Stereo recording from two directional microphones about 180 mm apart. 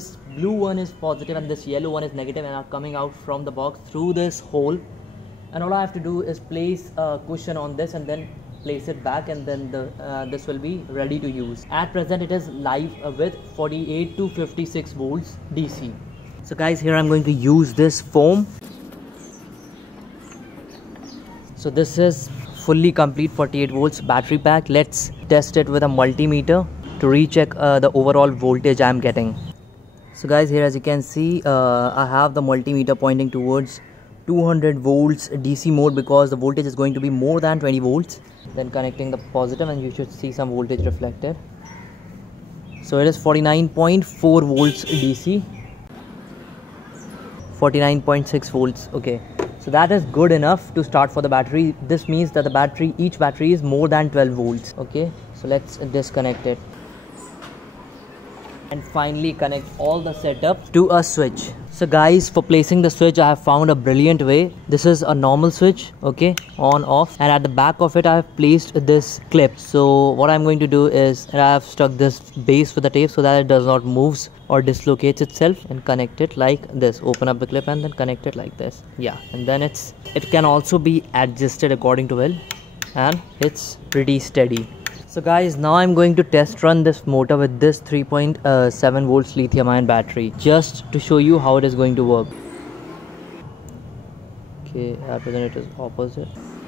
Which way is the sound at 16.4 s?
5° left (ahead or behind).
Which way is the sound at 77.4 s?
30° left (ahead or behind).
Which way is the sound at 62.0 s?
20° left (ahead or behind).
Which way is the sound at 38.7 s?
25° left (ahead or behind).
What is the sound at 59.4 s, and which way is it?
Speech, 15° right (ahead or behind).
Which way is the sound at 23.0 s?
5° right (ahead or behind).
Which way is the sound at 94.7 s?
35° left (ahead or behind).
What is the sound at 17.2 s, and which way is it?
Speech, 20° left (ahead or behind).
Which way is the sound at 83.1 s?
10° left (ahead or behind).